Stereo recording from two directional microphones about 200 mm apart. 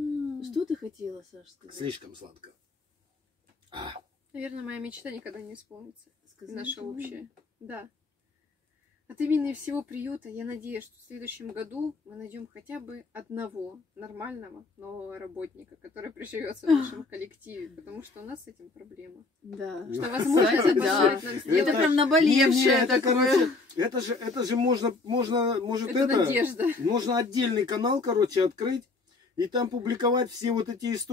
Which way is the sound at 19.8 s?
10° right (ahead or behind).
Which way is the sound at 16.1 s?
10° right (ahead or behind).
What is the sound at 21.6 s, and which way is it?
A man's voice, 5° right (ahead or behind).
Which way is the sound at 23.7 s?
20° right (ahead or behind).